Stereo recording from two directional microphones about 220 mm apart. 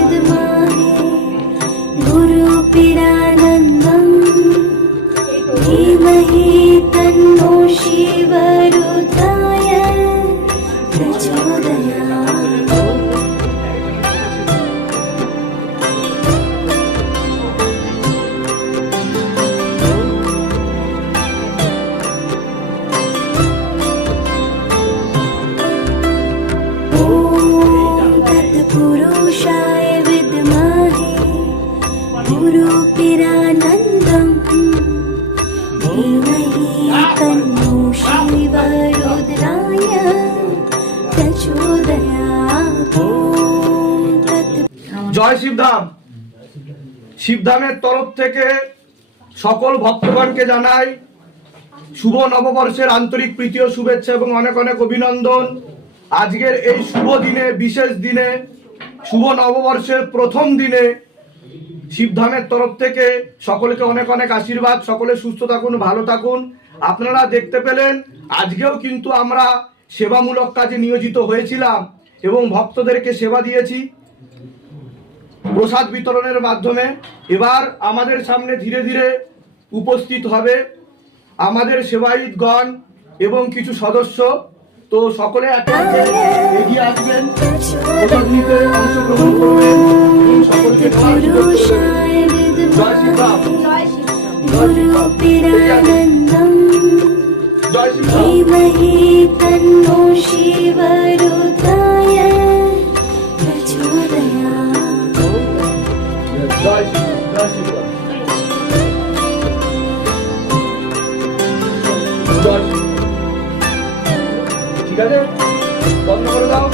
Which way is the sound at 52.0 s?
15° left (ahead or behind).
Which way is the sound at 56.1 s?
15° left (ahead or behind).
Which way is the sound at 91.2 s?
Centre (ahead or behind).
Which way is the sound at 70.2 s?
15° left (ahead or behind).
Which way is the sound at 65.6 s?
15° left (ahead or behind).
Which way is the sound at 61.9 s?
15° left (ahead or behind).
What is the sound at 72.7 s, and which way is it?
A man's voice, 15° left (ahead or behind).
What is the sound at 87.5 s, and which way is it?
Music, centre (ahead or behind).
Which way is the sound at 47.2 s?
15° left (ahead or behind).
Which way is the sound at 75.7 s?
15° left (ahead or behind).